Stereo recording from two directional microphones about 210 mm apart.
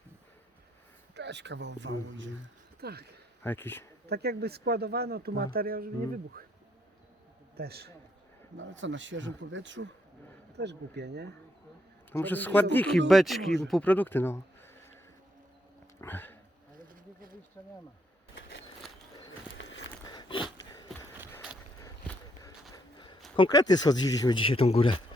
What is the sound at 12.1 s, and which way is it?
Speech, 10° left (ahead or behind).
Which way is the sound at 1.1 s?
55° right (ahead or behind).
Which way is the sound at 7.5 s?
50° right (ahead or behind).